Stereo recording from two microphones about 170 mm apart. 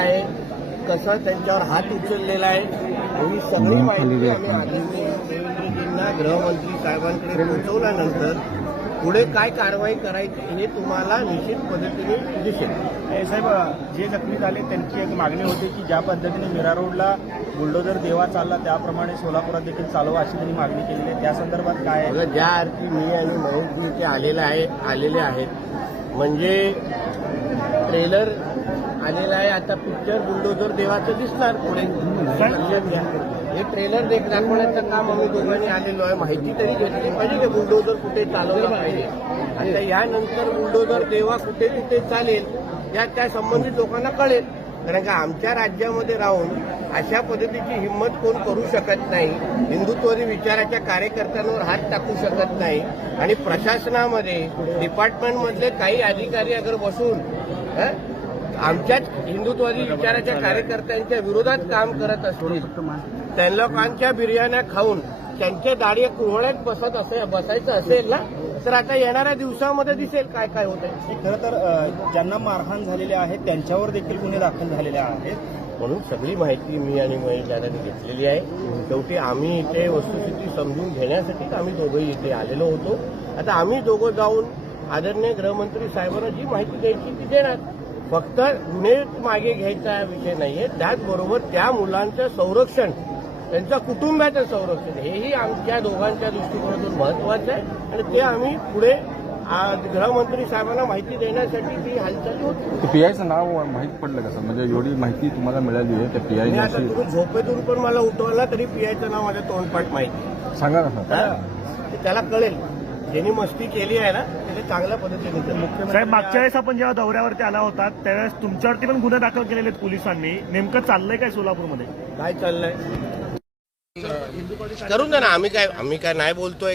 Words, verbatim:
कसा त्यांच्यावर हात उचललेला आहे ही सगळी माहिती आम्ही देवेंद्रजींना गृहमंत्री साहेबांकडे पोहोचवल्यानंतर पुढे काय कारवाई करायची हे तुम्हाला निश्चित पद्धतीने दिसेल. साहेब, जे जखमी झाले त्यांची एक मागणी होती की ज्या पद्धतीने मीरा रोडला बुलडोजर देवा चालला त्याप्रमाणे सोलापुरात देखील चालवा अशी त्यांनी मागणी केलेली आहे. त्या संदर्भात काय ज्या अर्थी मी आणि महेशजी इथे आलेला आहे आलेले आहेत म्हणजे ट्रेलर आलेला आहे. आता पिक्चर बुलडोजर देवाचं दिसणार पुढे. हे ट्रेलर देख दाखवण्याचं काम आम्ही दोघांनी आलेलो आहे. माहिती तरी घेतली पाहिजे की बुलडोजर कुठे चालवलं पाहिजे. आता यानंतर बुलडोजर देवा कुठे कुठे चालेल या त्या संबंधित लोकांना कळेल. कारण का आमच्या राज्यामध्ये राहून अशा पद्धतीची हिंमत कोण करू शकत नाही. हिंदुत्ववादी विचाराच्या कार्यकर्त्यांवर हात टाकू शकत नाही. आणि प्रशासनामध्ये डिपार्टमेंटमधले काही अधिकारी अगर बसून आमच्याच हिंदुत्ववादी विचाराच्या कार्यकर्त्यांच्या विरोधात काम करत असतील त्या लोकांच्या बिर्याण्या खाऊन त्यांच्या दाढी कुरवड्यात बसत असे बसायचं असेल ना तर आता येणाऱ्या दिवसामध्ये दिसेल काय काय होत आहे. खरं तर ज्यांना मारहाण झालेले आहे त्यांच्यावर देखील गुन्हे दाखल झालेले आहेत म्हणून सगळी माहिती मी आणि महेश दादांनी घेतलेली आहे. शेवटी आम्ही इथे वस्तुस्थिती समजून घेण्यासाठी आम्ही दोघंही इथे आलेलो होतो. आता आम्ही दोघं जाऊन आदरणीय गृहमंत्री साहेबांना जी माहिती द्यायची ती देणार. फक्त गुन्हे मागे घ्यायचा विषय नाहीये. त्याचबरोबर त्या मुलांचं संरक्षण त्यांच्या कुटुंबाचं संरक्षण हेही आमच्या दोघांच्या दृष्टिकोनातून महत्वाचं आहे आणि ते आम्ही पुढे गृहमंत्री साहेबांना माहिती देण्यासाठी ती हालचाली होती. पीआयचं नाव माहिती पडलं कसं म्हणजे एवढी माहिती तुम्हाला मिळाली आहे त्या पीआय आता तुम्ही झोपेतून पण मला उठवला तरी पीआयचं नाव माझ्या तोंडपाठ माहिती सांगा ना त्याला कळेल. ज्यांनी मस्ती केली आहे ना त्याला चांगल्या पद्धतीने. मुख्यमंत्री मागच्या वेळेस आपण जेव्हा दौऱ्यावरती आला होता त्यावेळेस तुमच्यावरती पण गुन्हे दाखल केलेले आहेत पोलिसांनी. नेमकं चाललंय काय सोलापूरमध्ये काय चाललंय करून द्या ना. आम्ही काय आम्ही काय नाही बोलतोय.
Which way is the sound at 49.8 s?
20° left (ahead or behind).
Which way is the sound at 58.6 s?
10° left (ahead or behind).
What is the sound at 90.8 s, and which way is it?
Speech, 10° left (ahead or behind).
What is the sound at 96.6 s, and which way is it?
Speech, 10° left (ahead or behind).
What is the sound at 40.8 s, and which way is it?
Speech, 40° left (ahead or behind).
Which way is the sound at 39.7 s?
10° left (ahead or behind).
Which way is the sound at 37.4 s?
15° left (ahead or behind).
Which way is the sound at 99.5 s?
10° left (ahead or behind).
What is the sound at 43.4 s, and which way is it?
Speech, 20° left (ahead or behind).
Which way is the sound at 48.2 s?
20° left (ahead or behind).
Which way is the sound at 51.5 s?
20° left (ahead or behind).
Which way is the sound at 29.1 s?
15° left (ahead or behind).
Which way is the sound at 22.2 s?
10° left (ahead or behind).